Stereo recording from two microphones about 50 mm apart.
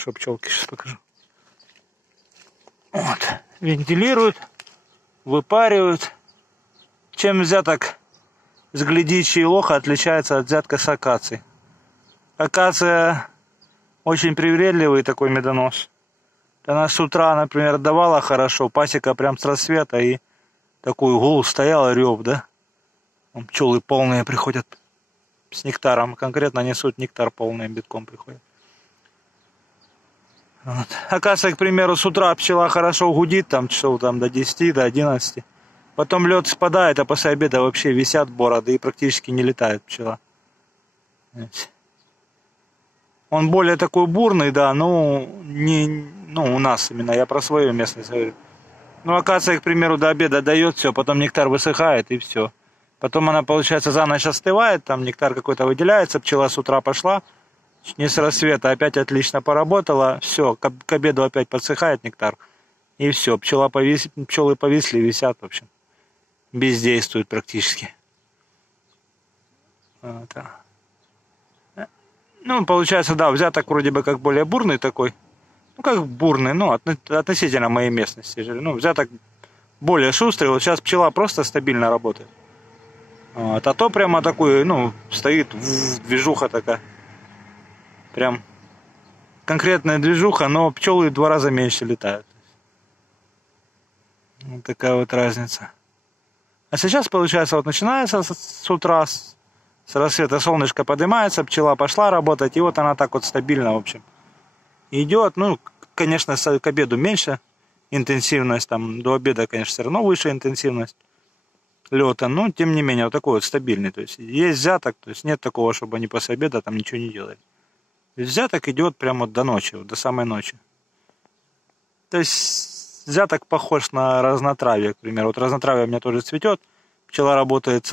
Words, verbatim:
Что пчелки, сейчас покажу. Вот. Вентилируют, выпаривают. Чем взяток с глядичьей лоха отличается от взятка с акации? Акация очень привередливый такой медонос. Она с утра, например, давала хорошо, пасека прям с рассвета, и такой гул стоял, рев, да? Пчелы полные приходят с нектаром, конкретно несут нектар полный, битком приходят. Вот. Акация, к примеру, с утра пчела хорошо гудит, там часов там, до десяти, до одиннадцати. Потом лед спадает, а после обеда вообще висят бороды и практически не летает пчела. Он более такой бурный, да, ну, не, ну, у нас именно, я про свою местность говорю. Ну, акация, к примеру, до обеда дает все, потом нектар высыхает и все. Потом она, получается, за ночь остывает, там нектар какой-то выделяется, пчела с утра пошла, не с рассвета, опять отлично поработала, все, к, к обеду опять подсыхает нектар, и все, пчела повис, пчелы повисли, висят, в общем, бездействуют практически. Вот. Ну, получается, да, взяток вроде бы как более бурный такой, ну, как бурный, ну, относительно моей местности, ну, взяток более шустрый, вот сейчас пчела просто стабильно работает. Вот, а то прямо такой, ну, стоит движуха такая. Прям конкретная движуха, но пчелы в два раза меньше летают. Вот такая вот разница. А сейчас, получается, вот начинается с, с утра, с, с рассвета солнышко поднимается, пчела пошла работать, и вот она так вот стабильно, в общем, идет. Ну, конечно, к обеду меньше интенсивность, там до обеда, конечно, все равно выше интенсивность лета, но тем не менее вот такой вот стабильный, то есть есть взяток, то есть нет такого, чтобы они после обеда там ничего не делали. То есть взяток идет прямо до ночи, вот до самой ночи. То есть взяток похож на разнотравье, к примеру. Вот разнотравье у меня тоже цветет, пчела работает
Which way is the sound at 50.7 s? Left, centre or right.
Right.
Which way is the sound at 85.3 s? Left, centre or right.
Centre.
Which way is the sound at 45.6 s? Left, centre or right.
Centre.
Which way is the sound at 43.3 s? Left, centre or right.
Right.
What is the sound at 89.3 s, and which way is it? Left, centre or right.
Speech, centre.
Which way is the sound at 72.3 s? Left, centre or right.
Right.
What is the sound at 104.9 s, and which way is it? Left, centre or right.
Speech, centre.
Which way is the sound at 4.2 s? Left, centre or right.
Right.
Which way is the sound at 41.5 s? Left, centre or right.
Right.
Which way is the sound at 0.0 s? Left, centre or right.
Right.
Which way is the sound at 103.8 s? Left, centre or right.
Centre.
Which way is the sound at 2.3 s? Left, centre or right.
Right.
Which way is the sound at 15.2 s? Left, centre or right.
Right.